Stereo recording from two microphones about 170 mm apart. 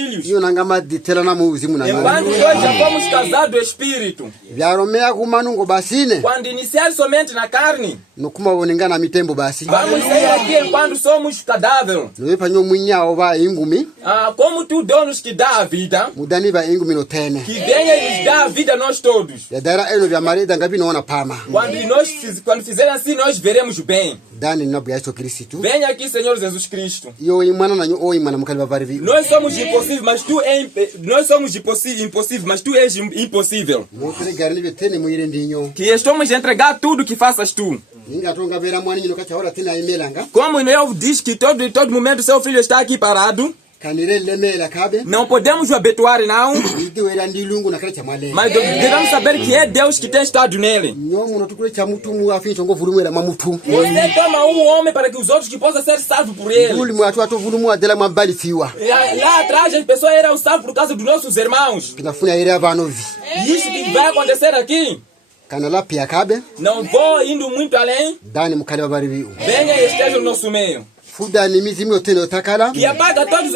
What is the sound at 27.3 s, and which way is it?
Speech, centre (ahead or behind).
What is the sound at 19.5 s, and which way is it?
Speech, centre (ahead or behind).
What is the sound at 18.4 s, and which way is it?
Speech, 30° right (ahead or behind).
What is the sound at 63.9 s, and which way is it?
Speech, 40° right (ahead or behind).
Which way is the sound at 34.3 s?
60° left (ahead or behind).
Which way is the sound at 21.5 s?
25° right (ahead or behind).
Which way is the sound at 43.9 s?
55° left (ahead or behind).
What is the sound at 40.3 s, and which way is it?
Speech, 5° right (ahead or behind).